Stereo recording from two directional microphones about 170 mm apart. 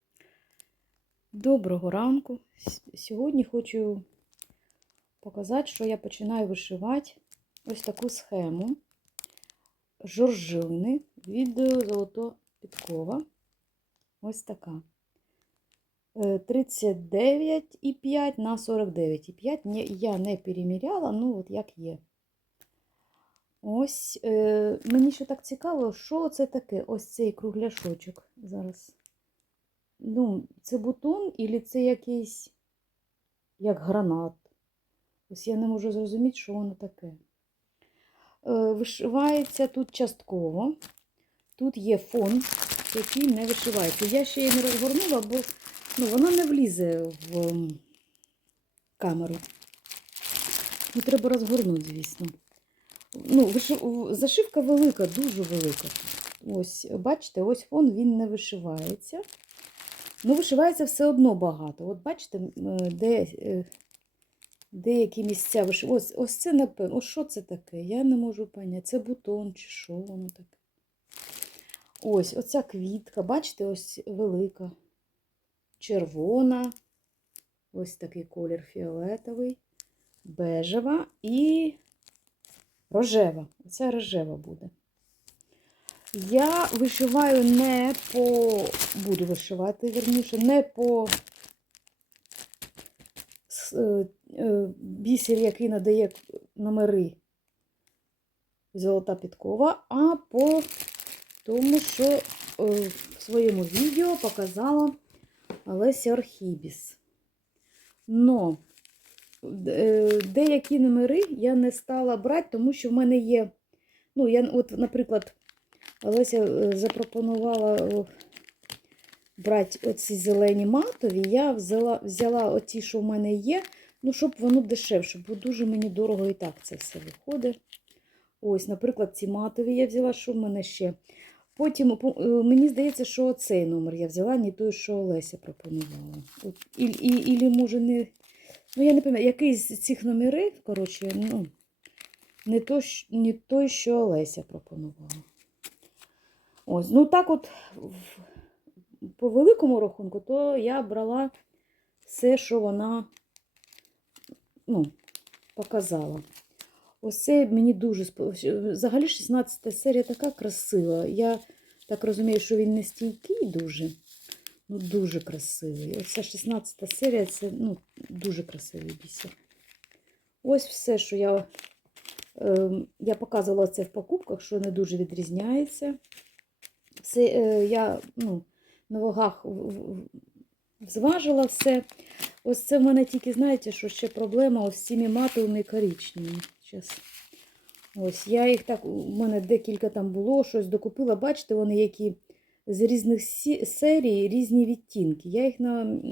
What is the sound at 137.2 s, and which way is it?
Speech, 15° right (ahead or behind).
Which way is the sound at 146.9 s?
50° right (ahead or behind).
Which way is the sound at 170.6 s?
20° right (ahead or behind).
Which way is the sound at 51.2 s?
55° right (ahead or behind).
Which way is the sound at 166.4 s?
40° right (ahead or behind).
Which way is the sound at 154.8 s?
35° right (ahead or behind).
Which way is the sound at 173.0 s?
45° right (ahead or behind).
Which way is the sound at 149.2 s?
5° left (ahead or behind).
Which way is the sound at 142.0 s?
15° right (ahead or behind).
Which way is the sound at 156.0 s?
50° right (ahead or behind).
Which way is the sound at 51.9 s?
40° right (ahead or behind).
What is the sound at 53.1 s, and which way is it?
Speech, 30° right (ahead or behind).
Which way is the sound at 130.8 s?
15° right (ahead or behind).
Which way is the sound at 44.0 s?
25° right (ahead or behind).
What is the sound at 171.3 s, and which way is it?
Crumpling, 40° right (ahead or behind).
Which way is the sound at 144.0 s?
15° right (ahead or behind).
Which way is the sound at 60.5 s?
25° right (ahead or behind).